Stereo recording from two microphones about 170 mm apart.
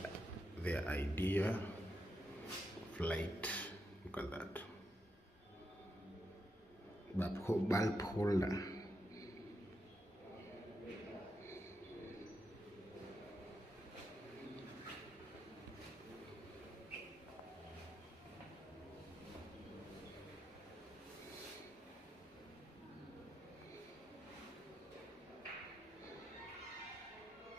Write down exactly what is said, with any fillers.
their idea of light. Look at that. Bulb holder.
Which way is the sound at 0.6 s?
10° left (ahead or behind).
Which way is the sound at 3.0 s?
10° left (ahead or behind).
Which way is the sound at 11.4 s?
15° left (ahead or behind).